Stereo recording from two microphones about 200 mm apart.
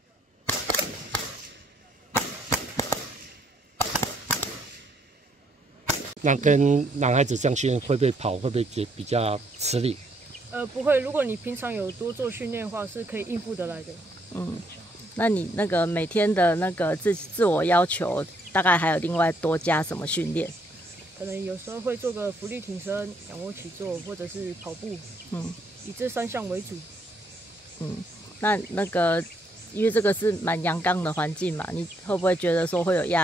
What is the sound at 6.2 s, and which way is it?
Speech, 40° right (ahead or behind).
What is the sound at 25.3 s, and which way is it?
Speech, 10° left (ahead or behind).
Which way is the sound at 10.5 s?
10° right (ahead or behind).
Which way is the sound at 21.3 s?
10° right (ahead or behind).